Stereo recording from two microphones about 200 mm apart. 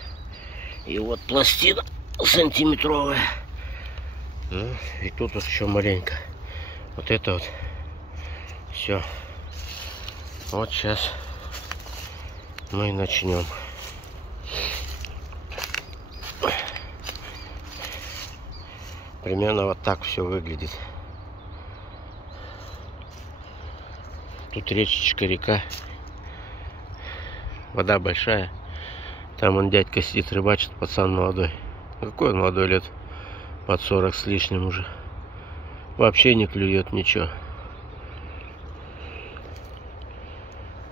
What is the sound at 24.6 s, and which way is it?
Speech, 35° left (ahead or behind).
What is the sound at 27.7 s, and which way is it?
Speech, 20° left (ahead or behind).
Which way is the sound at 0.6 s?
10° left (ahead or behind).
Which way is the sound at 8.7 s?
10° left (ahead or behind).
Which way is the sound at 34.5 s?
10° left (ahead or behind).